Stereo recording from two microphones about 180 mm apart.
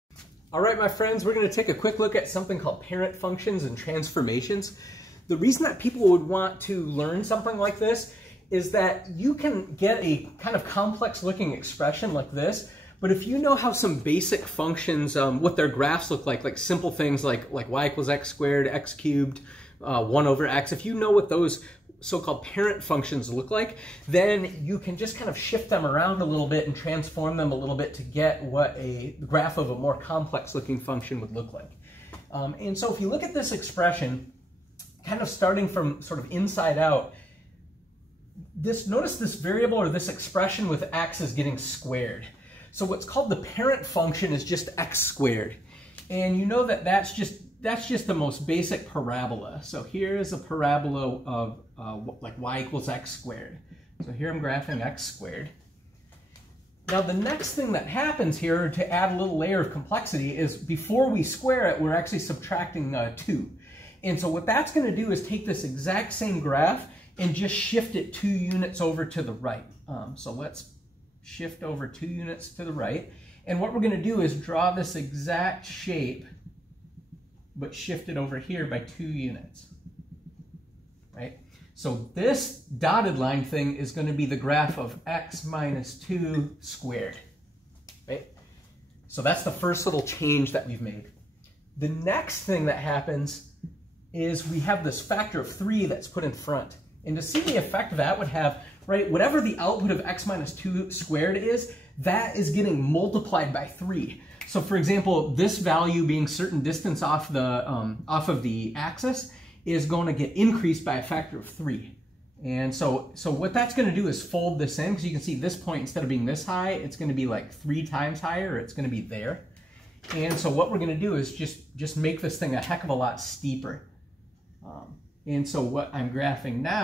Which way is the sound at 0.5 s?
20° left (ahead or behind).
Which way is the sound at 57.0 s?
15° left (ahead or behind).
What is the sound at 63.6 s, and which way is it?
Speech, 15° left (ahead or behind).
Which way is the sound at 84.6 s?
Centre (ahead or behind).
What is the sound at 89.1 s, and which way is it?
Speech, 10° left (ahead or behind).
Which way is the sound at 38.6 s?
10° left (ahead or behind).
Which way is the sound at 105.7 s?
Centre (ahead or behind).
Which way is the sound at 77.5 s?
Centre (ahead or behind).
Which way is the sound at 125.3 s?
Centre (ahead or behind).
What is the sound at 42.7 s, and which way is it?
Speech, 15° left (ahead or behind).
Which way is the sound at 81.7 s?
Centre (ahead or behind).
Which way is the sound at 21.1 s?
5° left (ahead or behind).